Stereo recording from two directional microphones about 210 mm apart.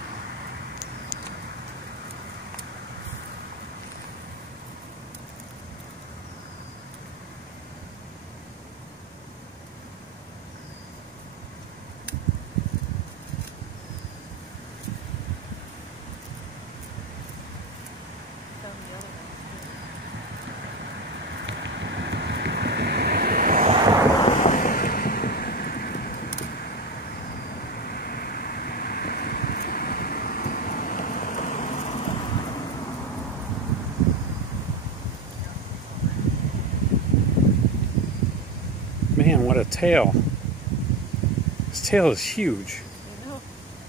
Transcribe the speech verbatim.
Man, what a tail. This tail is huge.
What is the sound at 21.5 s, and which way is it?
Vehicle, 60° right (ahead or behind).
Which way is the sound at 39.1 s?
5° left (ahead or behind).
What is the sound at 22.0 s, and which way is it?
Boat, 55° right (ahead or behind).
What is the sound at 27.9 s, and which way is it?
Vehicle, 45° left (ahead or behind).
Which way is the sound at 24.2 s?
30° left (ahead or behind).